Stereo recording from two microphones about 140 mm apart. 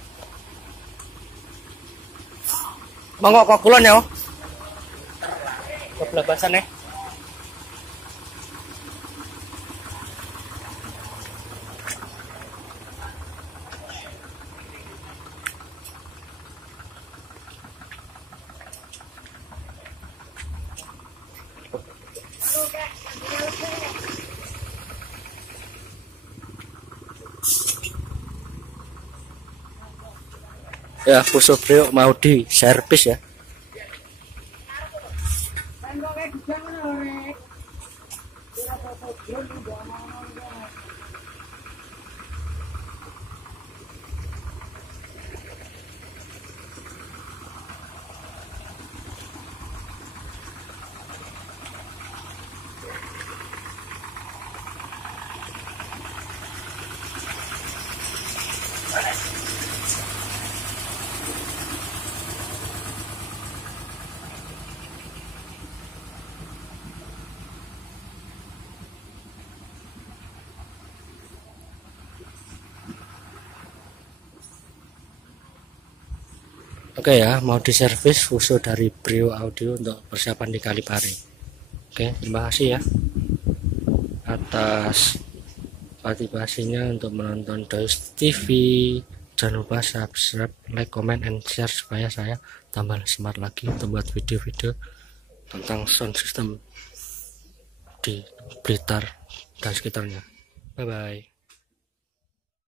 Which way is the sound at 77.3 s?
15° right (ahead or behind).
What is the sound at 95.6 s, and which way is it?
Speech, 10° left (ahead or behind).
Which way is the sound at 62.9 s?
35° left (ahead or behind).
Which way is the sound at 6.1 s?
25° left (ahead or behind).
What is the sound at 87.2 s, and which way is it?
Speech, 10° right (ahead or behind).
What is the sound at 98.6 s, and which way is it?
Speech, 10° right (ahead or behind).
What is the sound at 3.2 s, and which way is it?
Speech, 15° left (ahead or behind).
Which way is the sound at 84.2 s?
5° right (ahead or behind).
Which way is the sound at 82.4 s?
5° left (ahead or behind).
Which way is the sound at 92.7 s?
10° right (ahead or behind).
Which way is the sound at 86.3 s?
5° left (ahead or behind).